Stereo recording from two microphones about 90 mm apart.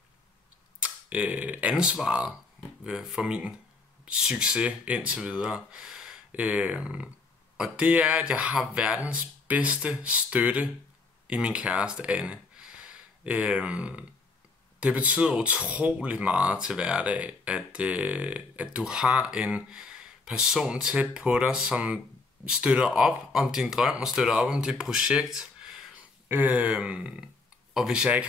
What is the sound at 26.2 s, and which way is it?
Speech, 20° right (ahead or behind).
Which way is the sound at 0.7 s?
15° right (ahead or behind).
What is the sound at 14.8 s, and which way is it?
Speech, 15° right (ahead or behind).